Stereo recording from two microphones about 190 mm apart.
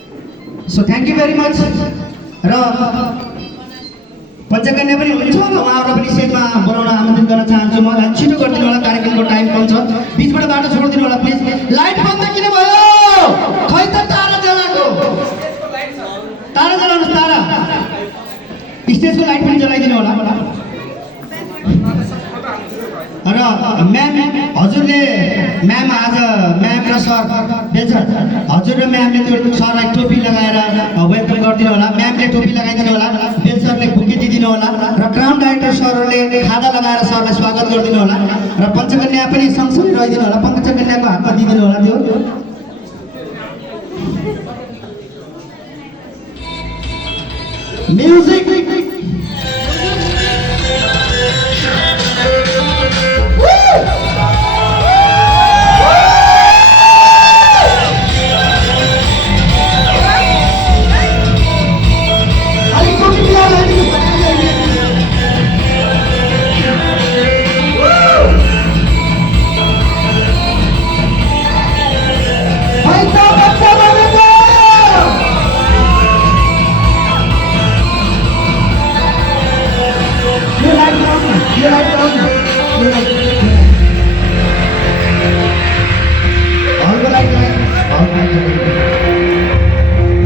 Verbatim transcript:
So thank you very much. र पञ्चकन्या पनि हुनुहुन्छ, उहाँहरूलाई पनि स्टेजमा बोलाउन आमन्त्रित गर्न चाहन्छु म। छिटो गरिदिनु होला, कार्यक्रमको टाइम कम छ, बिचबाट बाटो छोडिदिनु होला प्लिज। लाइट बन्द किन भयो? खै त तारा जलाएको, तारा जलाउनुहोस्, तारा। स्टेजको लाइट पनि जलाइदिनु होला। र म्याम हजुरले म्याम आज म्याम र सर बेल्छ, हजुर र म्यामले त्यो सरलाई टोपी लगाएर वेलकम गरिदिनु होला। म्यामले टोपी लगाइदिनु होला, बेल सरले बुके दिइदिनु होला, र क्राउन डाइरेक्टर सरहरूले खादा लगाएर सरलाई स्वागत गरिदिनु होला। र पञ्चकन्या पनि सँगसँगै रहिदिनु होला, पञ्चकन्याको हातमा दिइदिनु होला त्यो। म्युजिक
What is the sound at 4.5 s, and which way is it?
A man's voice, 60° left (ahead or behind).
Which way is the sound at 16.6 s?
75° left (ahead or behind).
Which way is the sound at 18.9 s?
75° left (ahead or behind).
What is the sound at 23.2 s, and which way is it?
A man's voice, 75° left (ahead or behind).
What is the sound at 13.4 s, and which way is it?
Music, 75° left (ahead or behind).